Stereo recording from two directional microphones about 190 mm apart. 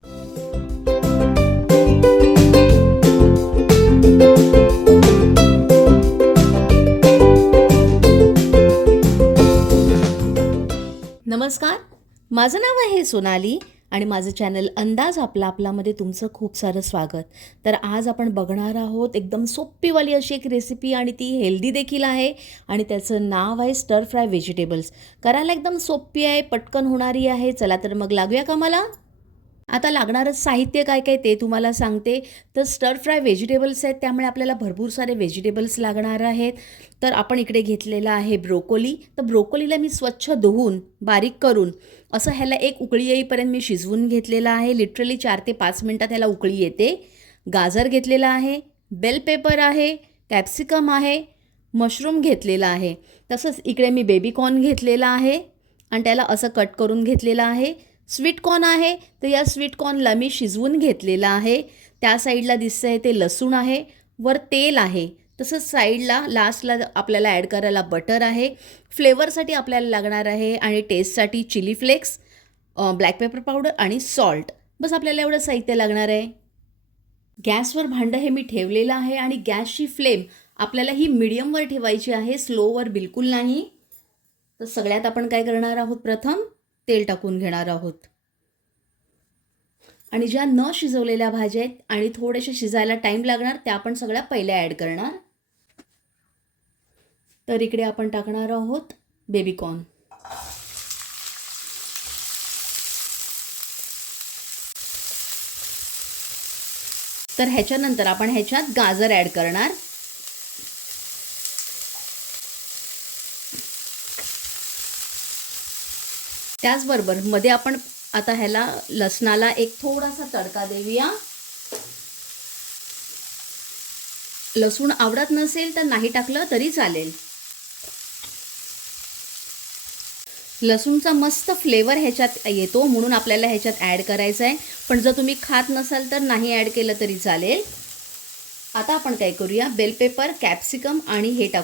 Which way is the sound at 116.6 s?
50° right (ahead or behind).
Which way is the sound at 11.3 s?
30° right (ahead or behind).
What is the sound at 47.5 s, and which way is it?
A woman's voice, 45° right (ahead or behind).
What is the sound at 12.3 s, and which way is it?
A woman's voice, 35° right (ahead or behind).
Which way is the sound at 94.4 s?
45° right (ahead or behind).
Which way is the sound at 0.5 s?
Centre (ahead or behind).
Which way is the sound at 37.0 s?
55° right (ahead or behind).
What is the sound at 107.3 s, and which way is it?
Speech, 45° right (ahead or behind).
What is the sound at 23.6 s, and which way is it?
A woman's voice, 30° right (ahead or behind).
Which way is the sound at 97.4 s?
45° right (ahead or behind).